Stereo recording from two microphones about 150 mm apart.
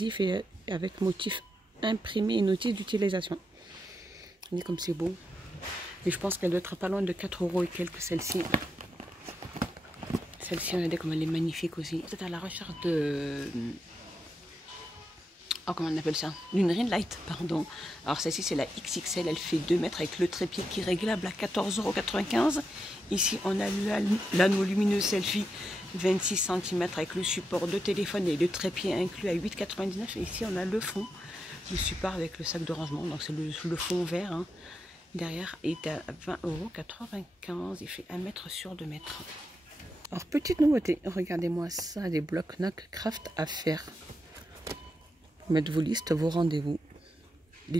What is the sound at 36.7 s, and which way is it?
Speech, 5° right (ahead or behind).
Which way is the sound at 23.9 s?
5° left (ahead or behind).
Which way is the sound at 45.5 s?
30° right (ahead or behind).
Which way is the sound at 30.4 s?
5° left (ahead or behind).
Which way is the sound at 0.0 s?
30° right (ahead or behind).